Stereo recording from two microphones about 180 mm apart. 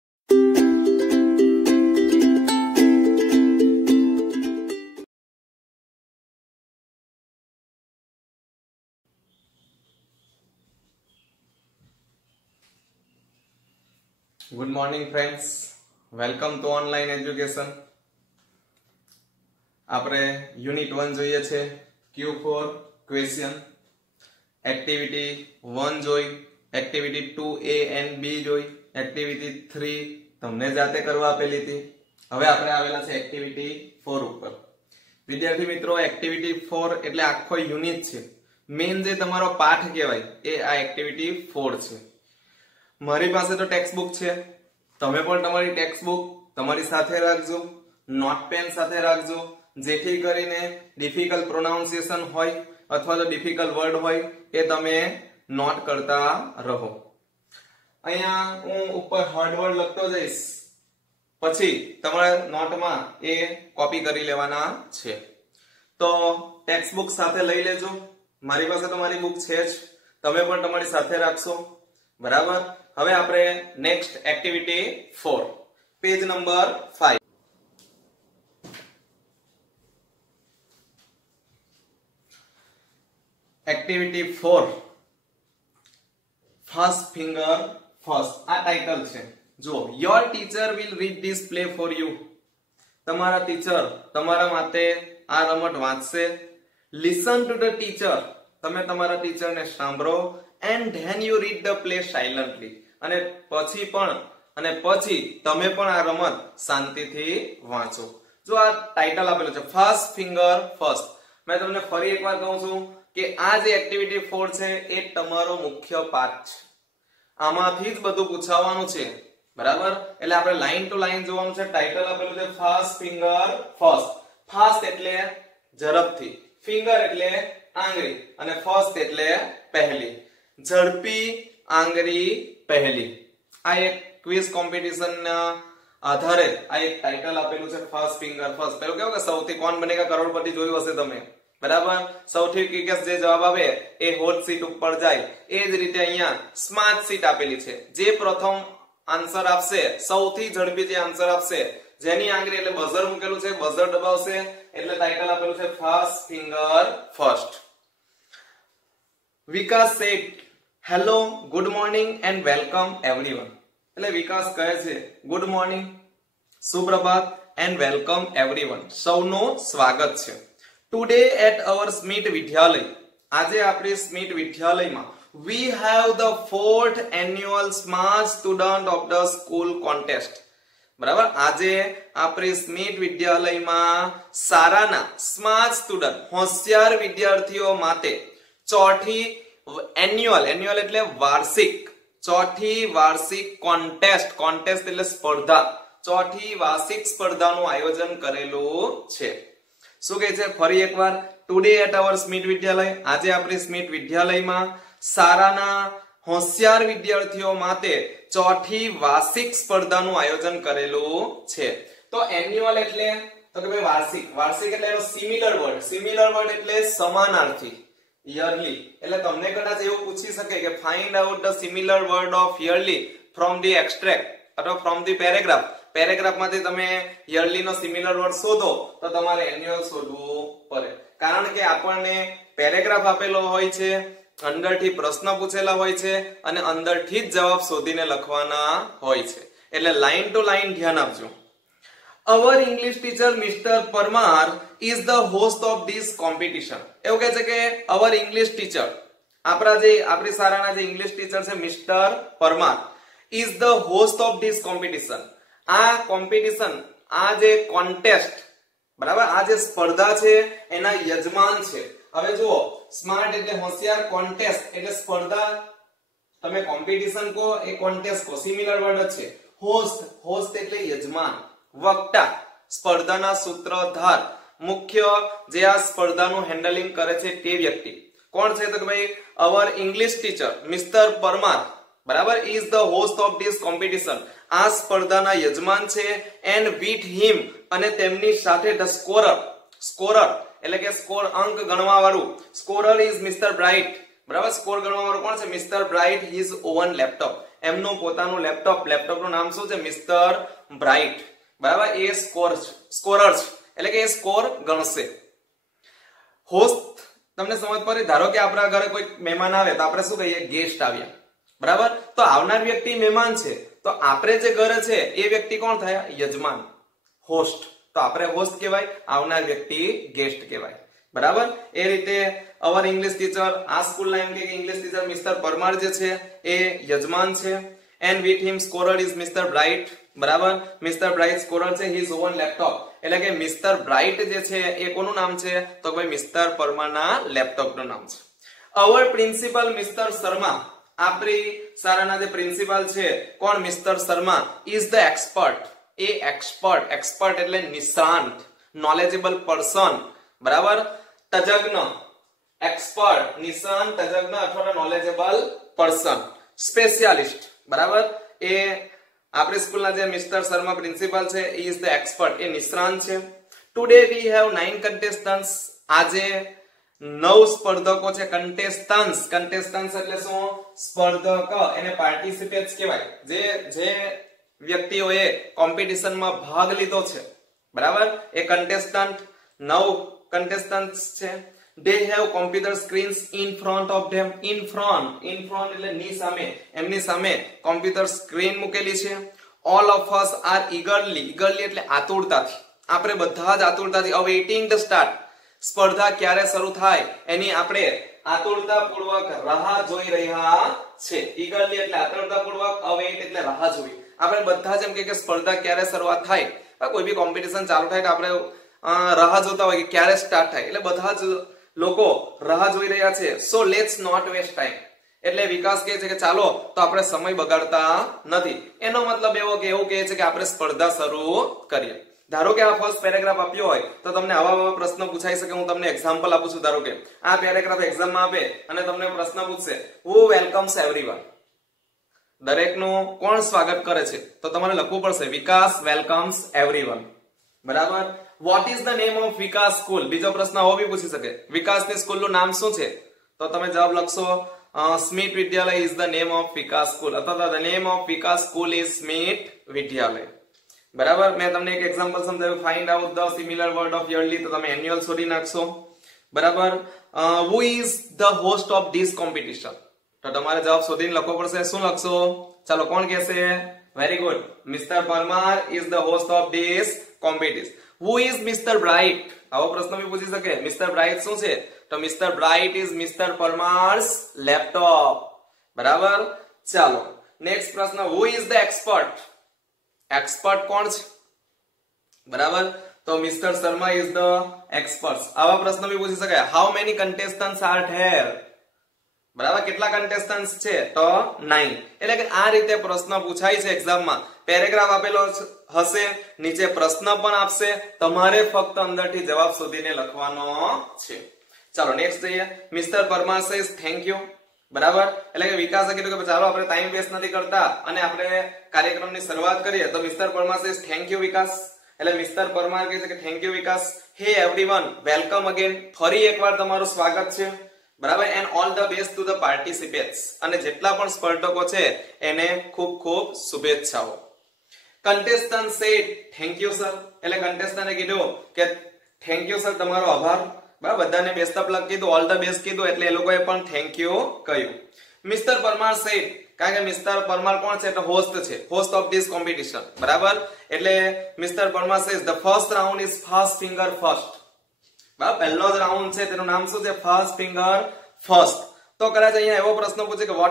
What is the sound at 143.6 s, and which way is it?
Speech, 10° left (ahead or behind).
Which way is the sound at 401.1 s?
Centre (ahead or behind).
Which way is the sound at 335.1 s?
Centre (ahead or behind).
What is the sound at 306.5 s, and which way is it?
A man's voice, centre (ahead or behind).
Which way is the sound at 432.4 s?
5° left (ahead or behind).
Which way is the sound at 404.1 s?
10° right (ahead or behind).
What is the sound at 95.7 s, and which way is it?
A man's voice, 5° left (ahead or behind).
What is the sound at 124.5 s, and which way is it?
Speech, centre (ahead or behind).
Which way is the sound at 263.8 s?
20° left (ahead or behind).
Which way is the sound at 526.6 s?
5° left (ahead or behind).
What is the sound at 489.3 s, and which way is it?
A man's voice, 5° left (ahead or behind).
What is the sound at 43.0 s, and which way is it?
A man's voice, 5° left (ahead or behind).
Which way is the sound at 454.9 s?
5° left (ahead or behind).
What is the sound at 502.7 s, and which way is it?
A man's voice, 5° left (ahead or behind).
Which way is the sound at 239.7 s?
Centre (ahead or behind).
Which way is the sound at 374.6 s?
5° left (ahead or behind).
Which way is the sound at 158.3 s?
Centre (ahead or behind).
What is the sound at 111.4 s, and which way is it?
A man's voice, 10° left (ahead or behind).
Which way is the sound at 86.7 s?
5° right (ahead or behind).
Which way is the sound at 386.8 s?
Centre (ahead or behind).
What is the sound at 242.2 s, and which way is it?
A man's voice, 10° left (ahead or behind).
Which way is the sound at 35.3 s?
15° left (ahead or behind).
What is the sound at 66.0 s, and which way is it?
A man's voice, 10° left (ahead or behind).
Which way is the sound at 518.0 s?
Centre (ahead or behind).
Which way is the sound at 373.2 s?
25° left (ahead or behind).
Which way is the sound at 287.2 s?
5° right (ahead or behind).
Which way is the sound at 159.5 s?
10° left (ahead or behind).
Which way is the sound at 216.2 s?
20° left (ahead or behind).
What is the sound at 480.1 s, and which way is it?
A man's voice, centre (ahead or behind).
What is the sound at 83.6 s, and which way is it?
Speech, centre (ahead or behind).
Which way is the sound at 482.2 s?
Centre (ahead or behind).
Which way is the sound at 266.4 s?
20° left (ahead or behind).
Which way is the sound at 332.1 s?
15° right (ahead or behind).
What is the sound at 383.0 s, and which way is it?
A man's voice, 5° right (ahead or behind).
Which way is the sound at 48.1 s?
10° left (ahead or behind).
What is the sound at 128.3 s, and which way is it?
A man's voice, centre (ahead or behind).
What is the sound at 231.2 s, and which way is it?
A man's voice, 15° left (ahead or behind).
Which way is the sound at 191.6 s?
Centre (ahead or behind).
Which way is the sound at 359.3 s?
5° left (ahead or behind).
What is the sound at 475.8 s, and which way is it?
A man's voice, centre (ahead or behind).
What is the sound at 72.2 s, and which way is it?
Speech, 15° left (ahead or behind).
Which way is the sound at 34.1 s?
15° left (ahead or behind).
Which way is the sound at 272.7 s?
Centre (ahead or behind).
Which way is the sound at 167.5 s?
5° left (ahead or behind).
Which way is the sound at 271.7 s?
15° left (ahead or behind).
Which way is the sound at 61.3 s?
5° left (ahead or behind).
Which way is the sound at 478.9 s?
5° left (ahead or behind).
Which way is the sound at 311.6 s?
Centre (ahead or behind).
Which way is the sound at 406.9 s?
Centre (ahead or behind).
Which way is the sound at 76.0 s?
15° left (ahead or behind).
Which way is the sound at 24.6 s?
10° left (ahead or behind).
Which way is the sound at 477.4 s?
10° right (ahead or behind).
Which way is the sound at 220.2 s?
20° left (ahead or behind).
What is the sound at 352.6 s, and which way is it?
Speech, centre (ahead or behind).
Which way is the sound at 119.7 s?
Centre (ahead or behind).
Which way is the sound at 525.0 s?
Centre (ahead or behind).